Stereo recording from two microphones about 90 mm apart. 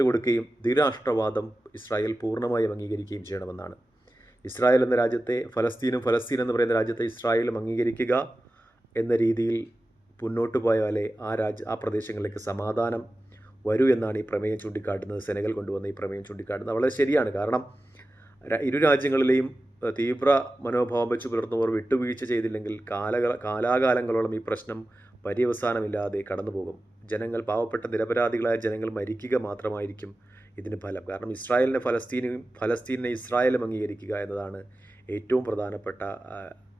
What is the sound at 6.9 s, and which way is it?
Speech, 25° left (ahead or behind).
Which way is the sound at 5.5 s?
45° left (ahead or behind).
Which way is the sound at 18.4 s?
20° left (ahead or behind).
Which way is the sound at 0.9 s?
25° left (ahead or behind).